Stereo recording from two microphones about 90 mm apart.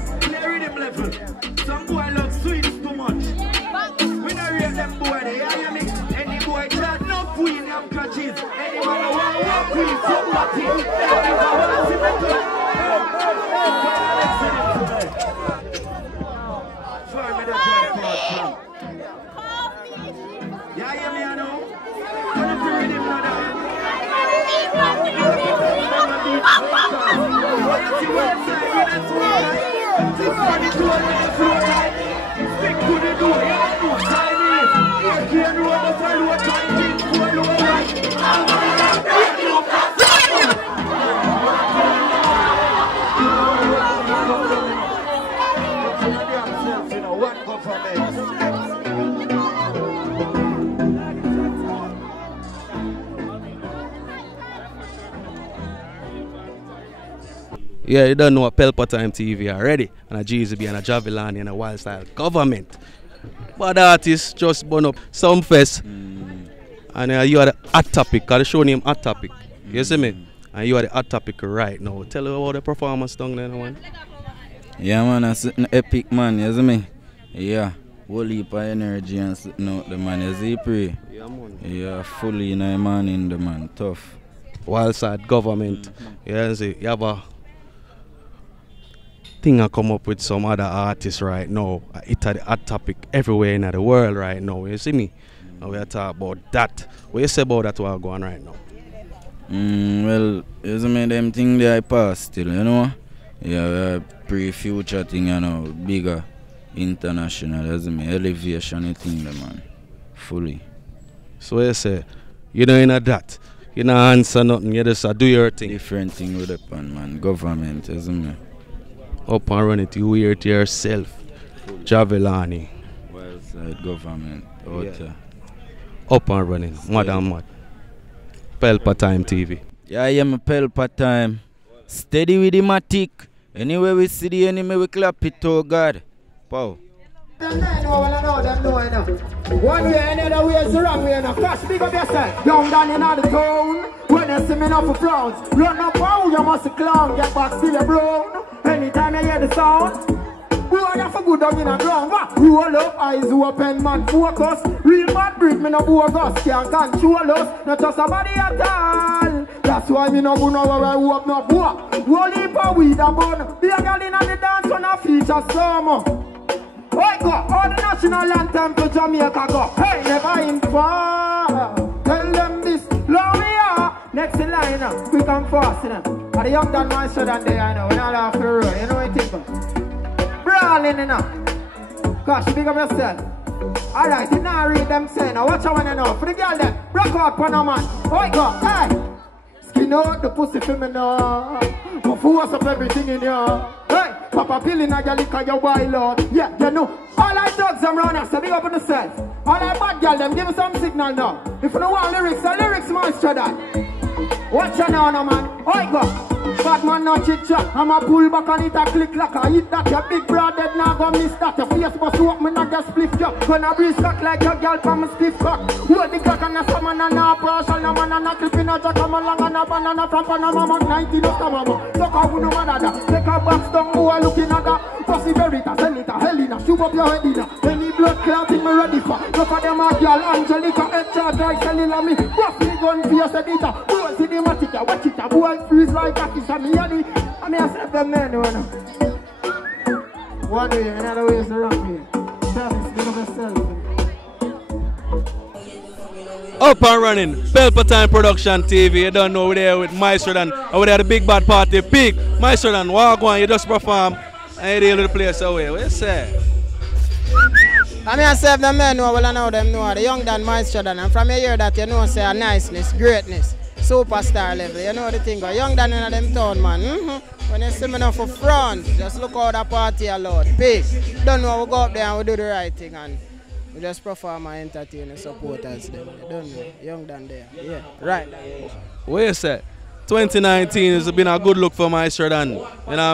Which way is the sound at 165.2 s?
20° left (ahead or behind).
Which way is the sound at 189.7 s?
20° left (ahead or behind).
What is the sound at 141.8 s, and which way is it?
Speech, 20° left (ahead or behind).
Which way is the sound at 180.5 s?
30° left (ahead or behind).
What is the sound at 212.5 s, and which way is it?
Music, 20° left (ahead or behind).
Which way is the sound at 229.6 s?
20° left (ahead or behind).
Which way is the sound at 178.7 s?
30° left (ahead or behind).